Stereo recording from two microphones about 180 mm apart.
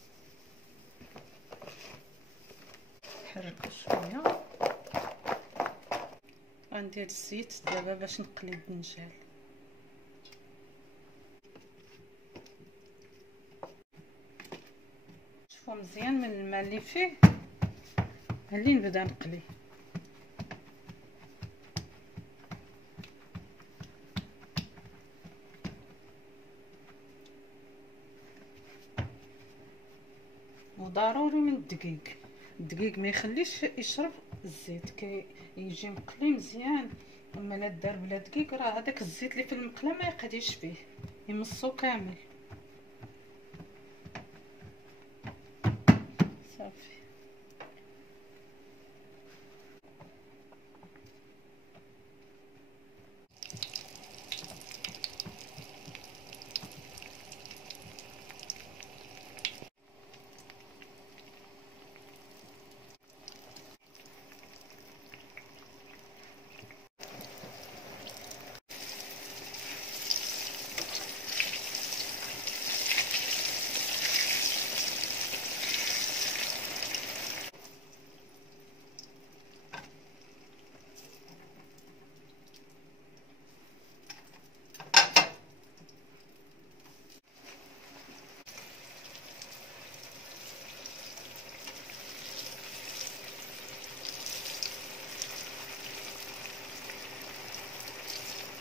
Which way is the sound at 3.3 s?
Centre (ahead or behind).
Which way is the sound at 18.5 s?
55° left (ahead or behind).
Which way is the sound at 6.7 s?
40° right (ahead or behind).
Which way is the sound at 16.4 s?
45° left (ahead or behind).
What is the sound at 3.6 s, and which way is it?
Walk, 10° left (ahead or behind).